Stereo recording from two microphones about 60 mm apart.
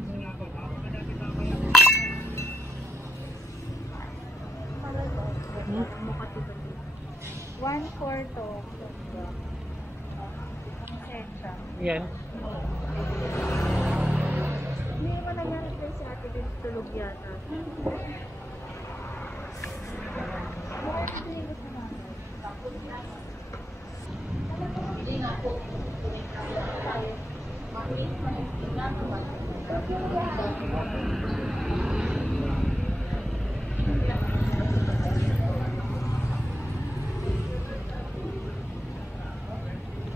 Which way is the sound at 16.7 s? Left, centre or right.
Left.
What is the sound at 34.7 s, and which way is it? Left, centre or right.
Vehicle, left.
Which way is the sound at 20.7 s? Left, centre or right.
Left.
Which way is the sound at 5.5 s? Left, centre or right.
Left.